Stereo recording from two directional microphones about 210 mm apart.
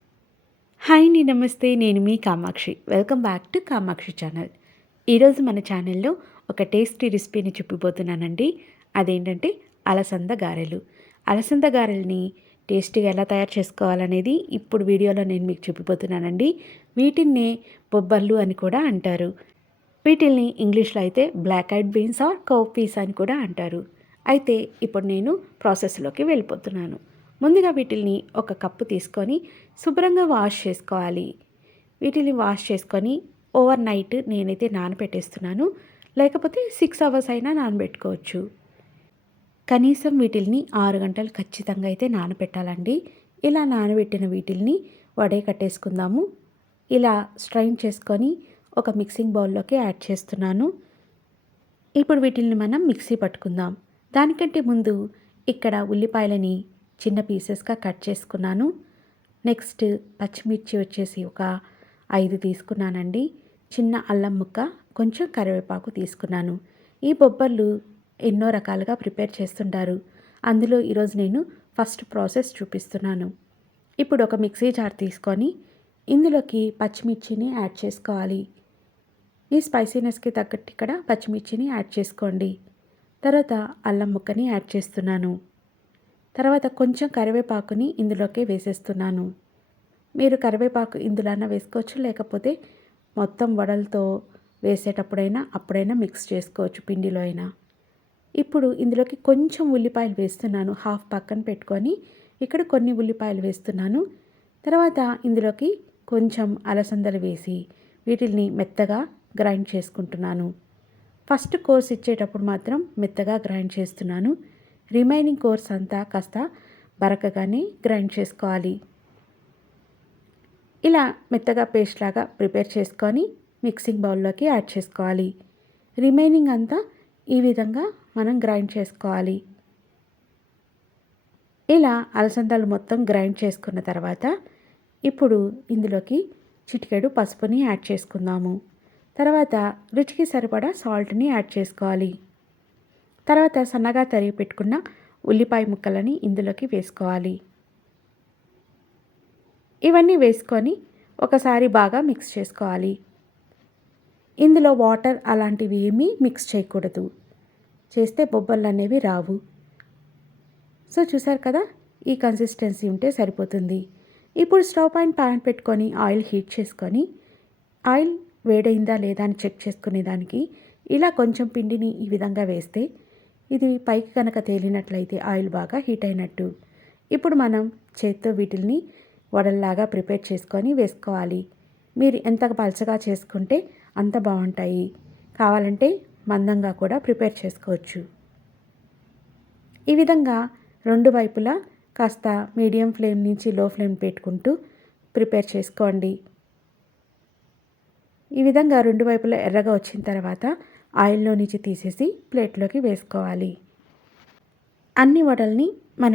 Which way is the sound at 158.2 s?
15° right (ahead or behind).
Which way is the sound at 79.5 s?
10° right (ahead or behind).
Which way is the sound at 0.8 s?
Centre (ahead or behind).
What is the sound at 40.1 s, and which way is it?
A woman's voice, 15° right (ahead or behind).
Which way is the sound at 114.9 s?
10° right (ahead or behind).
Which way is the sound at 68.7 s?
5° right (ahead or behind).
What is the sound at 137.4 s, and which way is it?
A woman's voice, 10° right (ahead or behind).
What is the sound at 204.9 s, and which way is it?
A woman's voice, centre (ahead or behind).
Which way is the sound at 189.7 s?
10° right (ahead or behind).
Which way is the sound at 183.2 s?
10° right (ahead or behind).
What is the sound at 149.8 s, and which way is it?
A woman's voice, 5° right (ahead or behind).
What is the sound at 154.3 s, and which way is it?
A woman's voice, 10° right (ahead or behind).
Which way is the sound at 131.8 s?
10° right (ahead or behind).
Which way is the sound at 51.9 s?
Centre (ahead or behind).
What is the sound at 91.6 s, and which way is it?
A woman's voice, 10° right (ahead or behind).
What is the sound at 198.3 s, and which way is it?
A woman's voice, 10° right (ahead or behind).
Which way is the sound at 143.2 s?
10° right (ahead or behind).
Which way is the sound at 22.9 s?
10° right (ahead or behind).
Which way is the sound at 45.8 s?
10° right (ahead or behind).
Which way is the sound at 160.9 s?
10° right (ahead or behind).